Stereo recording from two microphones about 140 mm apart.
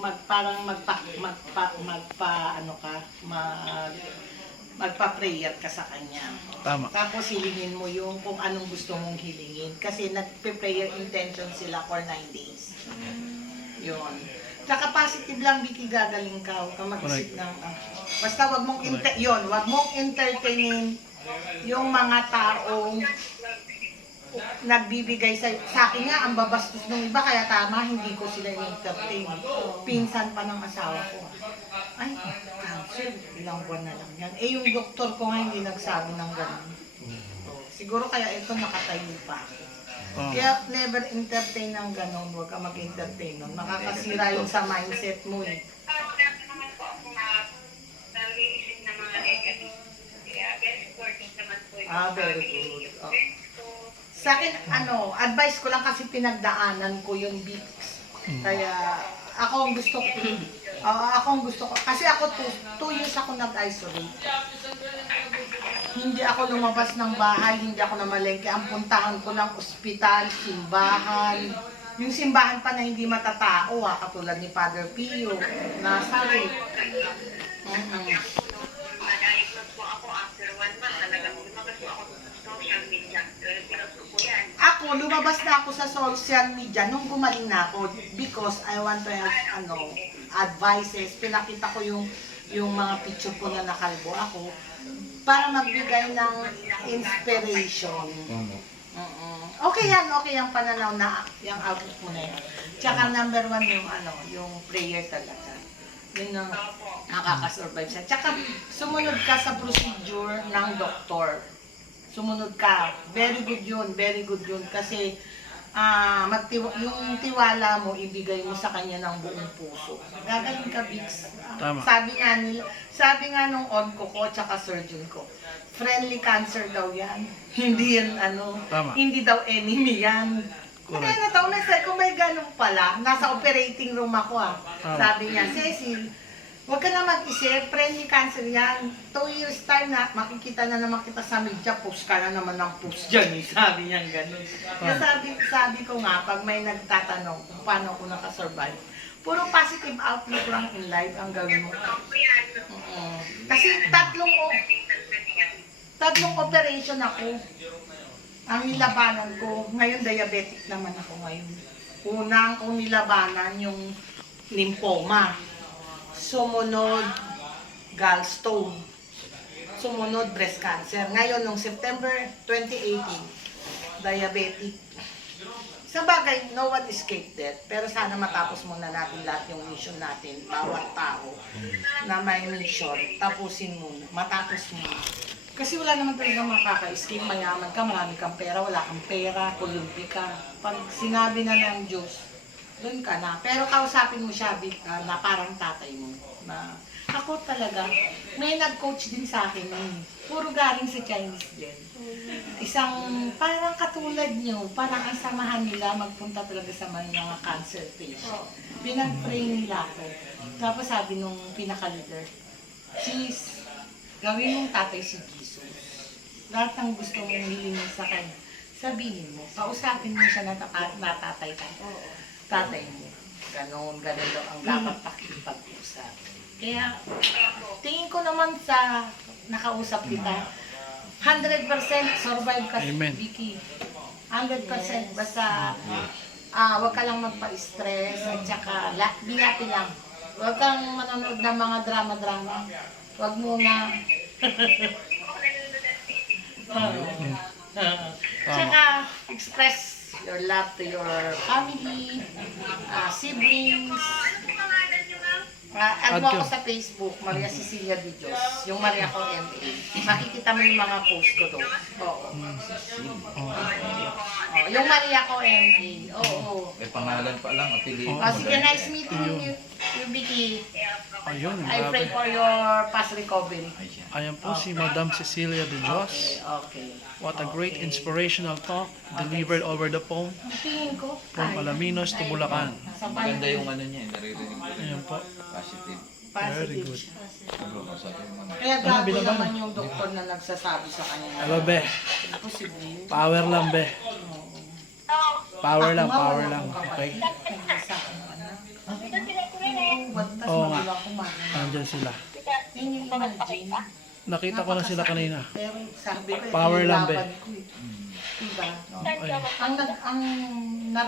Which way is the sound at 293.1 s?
15° left (ahead or behind).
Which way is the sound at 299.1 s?
15° left (ahead or behind).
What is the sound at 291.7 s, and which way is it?
Speech, 15° left (ahead or behind).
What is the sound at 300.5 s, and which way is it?
Speech, 15° left (ahead or behind).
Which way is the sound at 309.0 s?
10° left (ahead or behind).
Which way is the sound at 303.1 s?
5° left (ahead or behind).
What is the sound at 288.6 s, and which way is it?
A man's voice, 50° right (ahead or behind).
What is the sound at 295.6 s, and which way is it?
A man's voice, 20° left (ahead or behind).